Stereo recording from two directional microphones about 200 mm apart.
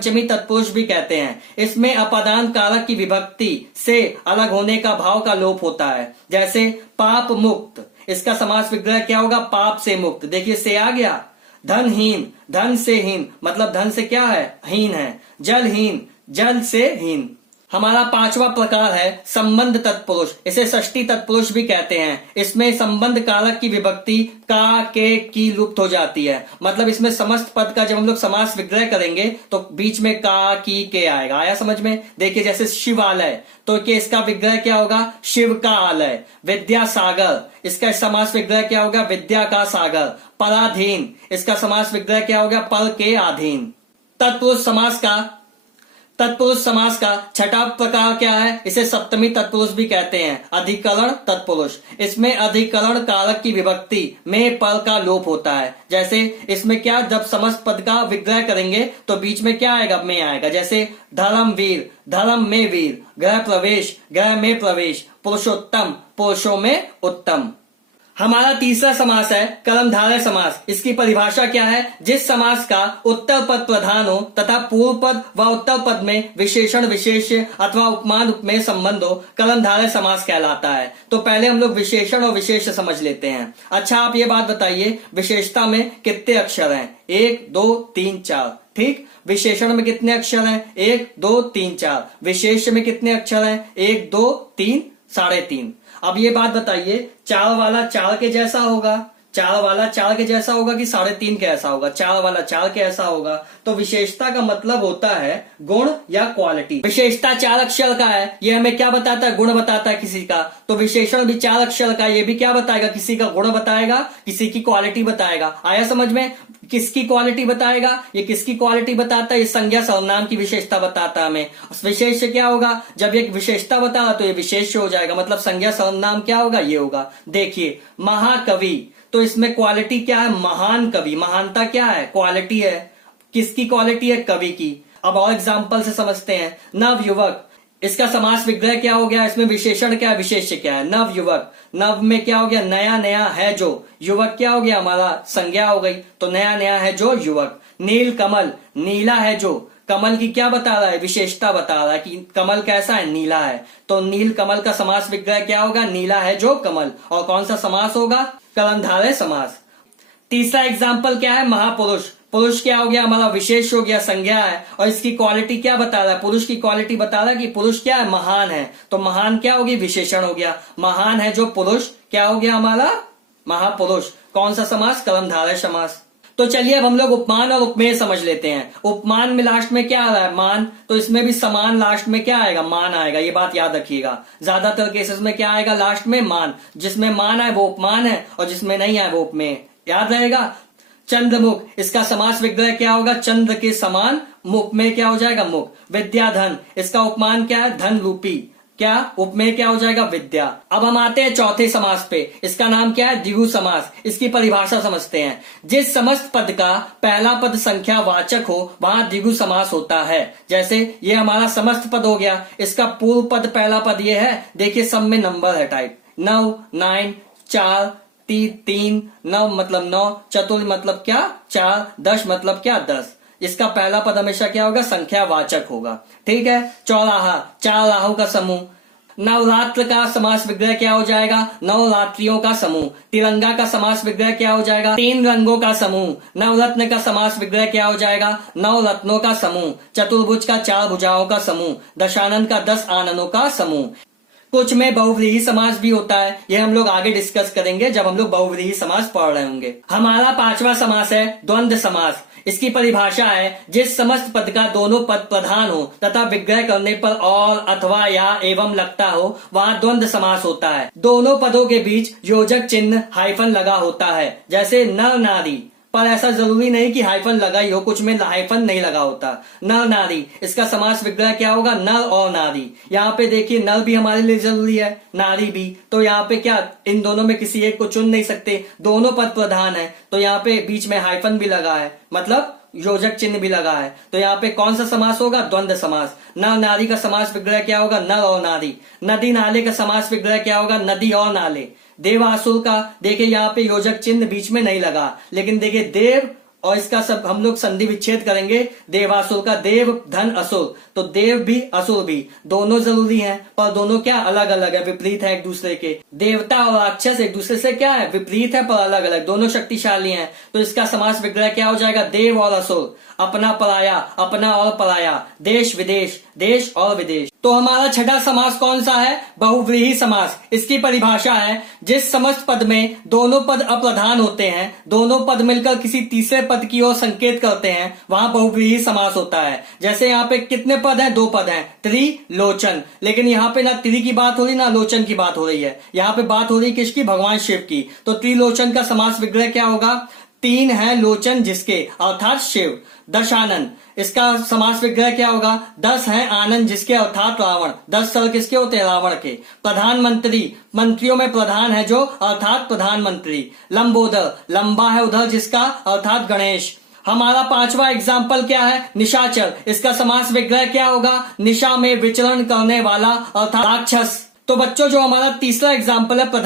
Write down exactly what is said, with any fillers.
पंचमी तत्पुरुष भी कहते हैं। इसमें अपादान कारक की विभक्ति से अलग होने का भाव का लोप होता है। जैसे पाप मुक्त, इसका समास विग्रह क्या होगा? पाप से मुक्त। देखिए से आ गया। धनहीन, धन से हीन, मतलब धन से क्या है? हीन है। जलहीन, जल से हीन। हमारा पांचवा प्रकार है संबंध तत्पुरुष। इसे षष्ठी तत्पुरुष भी कहते हैं। इसमें संबंध कारक की विभक्ति का, के, की लुप्त हो जाती है। मतलब इसमें समस्त पद का जब हम लोग समास विग्रह करेंगे तो बीच में का, की, के आएगा। आया समझ में? देखिए जैसे शिवालय, तो कि इसका विग्रह क्या होगा? शिव का आलय। विद्या सागर, इसका समास विग्रह क्या होगा? विद्या का सागर। पराधीन, इसका समास विग्रह क्या होगा? पर के अधीन। तत्पुरुष समास का तत्पुरुष समास का छठा प्रकार क्या है? इसे सप्तमी तत्पुरुष भी कहते हैं, अधिकरण तत्पुरुष। इसमें अधिकरण कारक की विभक्ति में पर का लोप होता है। जैसे इसमें क्या, जब समस्त पद का विग्रह करेंगे तो बीच में क्या आएगा? में आएगा। जैसे धर्मवीर, धर्म में वीर। गृह प्रवेश, गृह में प्रवेश। पुरुषोत्तम, पुरुषों में उत्तम। हमारा तीसरा समास है कर्मधारय समास। इसकी परिभाषा क्या है? जिस समास का उत्तर पद प्रधान हो तथा पूर्व पद व उत्तर पद में विशेषण विशेष्य अथवा उपमान उपमेय संबंध हो, कर्मधारय समास कहलाता है। तो पहले हम लोग विशेषण और विशेष्य समझ लेते हैं। अच्छा आप ये बात बताइए, विशेषता में कितने अक्षर हैं? एक, दो, तीन, चार। ठीक। विशेषण में कितने अक्षर हैं? एक, दो, तीन, चार। विशेष्य में कितने अक्षर हैं? एक, दो, तीन, साढ़े तीन। अब ये बात बताइए, चार वाला चार के जैसा होगा? चार वाला चार के जैसा होगा कि साढ़े तीन के ऐसा होगा? चार वाला चार के ऐसा होगा। तो विशेषता का मतलब होता है गुण या क्वालिटी। विशेषता चार अक्षर का है, ये हमें क्या बताता है? गुण बताता है किसी का। तो विशेषण भी चार अक्षर का, ये भी क्या बताएगा? किसी का गुण बताएगा, किसी की क्वालिटी बताएगा। आया समझ में? किसकी क्वालिटी बताएगा? ये किसकी क्वालिटी बताता है? ये संज्ञा सर्वनाम की विशेषता बताता है हमें। विशेष्य क्या होगा? जब एक विशेषता बताया तो ये विशेष्य हो जाएगा, मतलब संज्ञा सर्वनाम क्या होगा? ये होगा। देखिए महाकवि, तो इसमें क्वालिटी क्या है? महान कवि। महानता क्या है? क्वालिटी है। किसकी क्वालिटी है? कवि की। अब और एग्जांपल से समझते हैं। नवयुवक, इसका समास विग्रह क्या हो गया? इसमें विशेषण क्या है? विशेष्य क्या है? नवयुवक। नव में क्या हो गया? नया नया है जो। युवक क्या हो गया? हमारा संज्ञा हो गई, तो नया नया है जो युवक। नील कमल, नीला है जो। कमल की क्या बता रहा है? विशेषता बता रहा है कि कमल कैसा है? नीला है। तो नील कमल का समास विग्रह क्या होगा? नीला है जो कमल। और कौन सा समास होगा? कर्मधारय समास। तीसरा एग्जाम्पल क्या है? महापुरुष। पुरुष क्या हो गया? हमारा विशेष हो गया, संज्ञा है। और इसकी क्वालिटी क्या बता रहा है? पुरुष की क्वालिटी बता रहा है कि पुरुष क्या है? महान है। तो महान क्या होगी? विशेषण हो गया। महान है जो पुरुष क्या हो गया? हमारा महापुरुष। कौन सा समास? कर्मधारय समास। तो चलिए अब हम लोग उपमान और उपमेय समझ लेते हैं। उपमान में लास्ट में क्या आ रहा है? मान। तो इसमें भी समान लास्ट में क्या आएगा? मान आएगा। ये बात याद रखिएगा। ज्यादातर केसेस में क्या आएगा? लास्ट में मान। जिसमें मान आए वो उपमान है और जिसमें नहीं आए वो उपमेय। याद रहेगा। चंद्रमुख, इसका समास विग्रह क्या होगा? चंद्र के समान। मुख में क्या हो जाएगा? मुख। विद्याधन, इसका उपमान क्या है? धन रूपी। क्या उपमेय क्या हो जाएगा? विद्या। अब हम आते हैं चौथे समास पे। इसका नाम क्या है? द्विगु समास। इसकी परिभाषा समझते हैं। जिस समस्त पद का पहला पद संख्या वाचक हो वहां द्विगु समास होता है। जैसे ये हमारा समस्त पद हो गया, इसका पूर्व पद पहला पद ये है, देखिए सब में नंबर है टाइप, नौ, नाइन, चार, ती, तीन, नौ मतलब नौ, चतुर मतलब क्या? चार, दश मतलब क्या? दस। इसका पहला पद हमेशा क्या होगा? संख्या वाचक होगा। ठीक है। चौराहा, चार राहों का समूह। नवरात्र का समास विग्रह क्या हो जाएगा? नवरात्रियों का समूह। तिरंगा का समास विग्रह क्या हो जाएगा? तीन रंगों का समूह। नवरत्न का समास विग्रह क्या हो जाएगा? नवरत्नों का समूह। चतुर्भुज का चार भुजाओं का समूह। दशानन का दस आननों का समूह। कुछ में बहुव्रीहि समास भी होता है, ये हम लोग आगे डिस्कस करेंगे जब हम लोग बहुव्रीहि समास पढ़ रहे होंगे। हमारा पांचवा समास है द्वंद्व समास। इसकी परिभाषा है जिस समस्त पद का दोनों पद प्रधान हो तथा विग्रह करने पर और, अथवा, या, एवं लगता हो वहां द्वंद्व समास होता है। दोनों पदों के बीच योजक चिन्ह हाइफन लगा होता है। जैसे नर नारी, पर ऐसा जरूरी नहीं कि हाइफन लगा ही हो, कुछ में हाइफन नहीं लगा होता। नर नारी, इसका समास विग्रह क्या होगा? नर और नारी। यहाँ पे देखिए नर भी हमारे लिए जरूरी है, नारी भी, तो यहाँ पे क्या इन दोनों में किसी एक को चुन नहीं सकते, दोनों पद प्रधान है, तो यहाँ पे बीच में हाइफन भी लगा है, मतलब योजक चिन्ह भी लगा है। तो यहाँ पे कौन सा समास होगा? द्वंद्व समास। नर नारी का समास विग्रह क्या होगा? नर और नारी। नदी नाले का समास विग्रह क्या होगा? नदी और नाले। देवासुर का देखिए यहाँ पे योजक चिन्ह बीच में नहीं लगा, लेकिन देखिए देव और इसका सब हम लोग संधि विच्छेद करेंगे। देवासुर का देव धन असुर, तो देव भी असुर भी दोनों जरूरी हैं, पर दोनों क्या अलग अलग है, विपरीत है एक दूसरे के। देवता और राक्षस एक दूसरे से क्या है? विपरीत है पर अलग अलग, दोनों शक्तिशाली हैं। तो इसका समास विग्रह क्या हो जाएगा? देव और असुर। अपना पराया, अपना और पराया। देश विदेश, देश और विदेश। तो हमारा छठा समास कौन सा है? बहुव्रीहि समास। इसकी परिभाषा है जिस समस्त पद में दोनों पद अप्रधान होते हैं, दोनों पद मिलकर किसी तीसरे पद की ओर संकेत करते हैं, वहां बहुव्रीहि समास होता है। जैसे यहाँ पे कितने पद हैं? दो पद हैं, त्रिलोचन, लेकिन यहाँ पे ना त्रि की बात हो रही ना लोचन की बात हो रही है, यहाँ पे बात हो रही किसकी? भगवान शिव की। तो त्रिलोचन का समास विग्रह क्या होगा? तीन है लोचन जिसके, अर्थात शिव। दशानन, इसका समास विग्रह क्या होगा? दस है आनंद जिसके, अर्थात रावण। दस सर किसके होते हैं? रावण के। प्रधानमंत्री, मंत्रियों में प्रधान है जो, अर्थात प्रधानमंत्री। लंबोदर, लंबा है उधर जिसका, अर्थात गणेश। हमारा पांचवा एग्जाम्पल क्या है? निशाचर। इसका समास विग्रह क्या होगा? निशा में विचरण करने वाला, अर्थात राक्षस। तो बच्चों जो हमारा तीसरा एग्जाम्पल है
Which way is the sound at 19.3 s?
35° right (ahead or behind).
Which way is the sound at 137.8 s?
35° right (ahead or behind).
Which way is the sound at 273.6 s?
35° right (ahead or behind).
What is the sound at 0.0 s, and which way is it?
Speech, 35° right (ahead or behind).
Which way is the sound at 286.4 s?
35° right (ahead or behind).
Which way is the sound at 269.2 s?
35° right (ahead or behind).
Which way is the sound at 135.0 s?
35° right (ahead or behind).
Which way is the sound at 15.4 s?
30° right (ahead or behind).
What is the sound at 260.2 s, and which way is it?
Speech, 35° right (ahead or behind).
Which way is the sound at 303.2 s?
35° right (ahead or behind).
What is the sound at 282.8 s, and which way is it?
Speech, 35° right (ahead or behind).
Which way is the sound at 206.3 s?
30° right (ahead or behind).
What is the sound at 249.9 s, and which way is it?
Speech, 35° right (ahead or behind).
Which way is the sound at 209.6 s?
30° right (ahead or behind).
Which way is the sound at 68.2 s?
35° right (ahead or behind).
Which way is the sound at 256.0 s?
35° right (ahead or behind).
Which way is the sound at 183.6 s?
30° right (ahead or behind).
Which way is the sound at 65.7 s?
30° right (ahead or behind).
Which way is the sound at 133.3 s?
35° right (ahead or behind).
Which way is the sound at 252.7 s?
35° right (ahead or behind).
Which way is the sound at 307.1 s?
35° right (ahead or behind).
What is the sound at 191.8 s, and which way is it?
Speech, 30° right (ahead or behind).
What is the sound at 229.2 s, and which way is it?
Speech, 35° right (ahead or behind).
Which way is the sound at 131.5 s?
35° right (ahead or behind).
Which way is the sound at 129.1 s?
35° right (ahead or behind).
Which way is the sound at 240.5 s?
30° right (ahead or behind).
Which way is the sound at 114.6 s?
35° right (ahead or behind).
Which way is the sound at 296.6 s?
35° right (ahead or behind).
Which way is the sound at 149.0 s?
35° right (ahead or behind).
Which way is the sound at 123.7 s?
35° right (ahead or behind).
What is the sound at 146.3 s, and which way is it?
Speech, 35° right (ahead or behind).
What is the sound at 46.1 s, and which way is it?
Speech, 30° right (ahead or behind).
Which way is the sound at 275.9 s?
35° right (ahead or behind).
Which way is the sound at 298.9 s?
35° right (ahead or behind).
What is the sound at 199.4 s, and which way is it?
Speech, 30° right (ahead or behind).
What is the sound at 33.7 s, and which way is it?
Speech, 30° right (ahead or behind).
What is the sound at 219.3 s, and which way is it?
Speech, 30° right (ahead or behind).